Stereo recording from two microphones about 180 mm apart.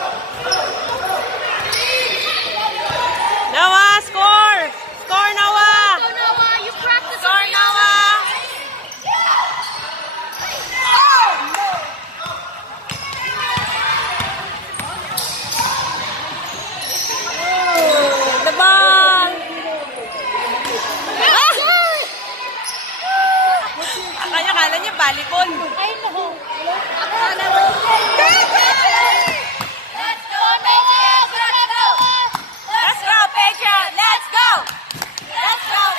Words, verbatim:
Noah, score! Score, Noah! Go, Noah! You practice. Score, Noah! Oh, the ball! Ah! Kaya kala niya volleyball. I know. Akala mo. Let's go, Petra! Let's go! Let's go!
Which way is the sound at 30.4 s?
40° right (ahead or behind).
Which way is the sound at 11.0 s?
15° right (ahead or behind).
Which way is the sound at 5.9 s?
60° right (ahead or behind).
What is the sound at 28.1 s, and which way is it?
Music, 55° left (ahead or behind).